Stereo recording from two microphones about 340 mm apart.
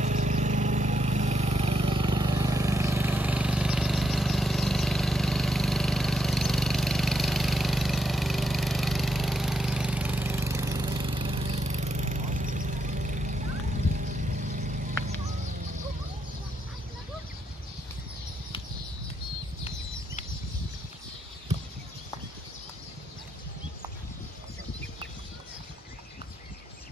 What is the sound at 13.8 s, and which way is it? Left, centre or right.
Vehicle, right.